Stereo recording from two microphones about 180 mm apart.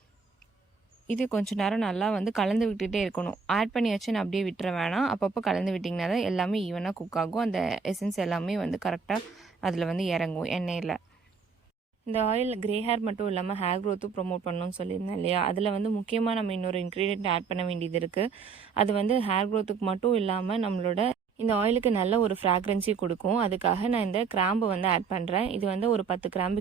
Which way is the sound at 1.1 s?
Centre (ahead or behind).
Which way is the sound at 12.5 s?
35° right (ahead or behind).